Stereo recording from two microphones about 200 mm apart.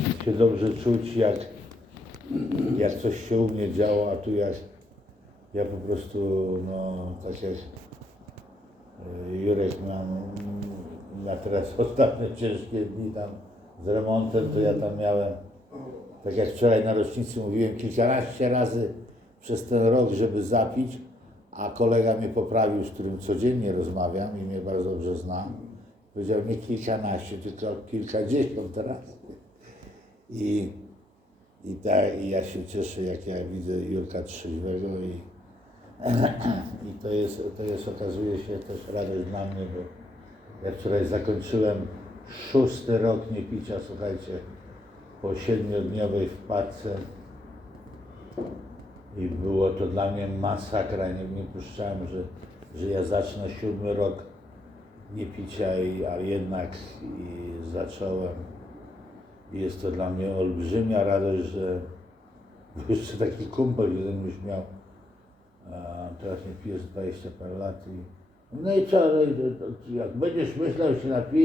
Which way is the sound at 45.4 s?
20° right (ahead or behind).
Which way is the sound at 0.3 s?
25° right (ahead or behind).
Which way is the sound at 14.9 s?
25° right (ahead or behind).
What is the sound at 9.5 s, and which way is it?
Speech, 35° right (ahead or behind).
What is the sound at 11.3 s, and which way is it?
Speech, 30° right (ahead or behind).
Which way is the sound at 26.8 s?
35° right (ahead or behind).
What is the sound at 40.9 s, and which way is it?
Speech, 25° right (ahead or behind).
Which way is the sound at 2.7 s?
40° right (ahead or behind).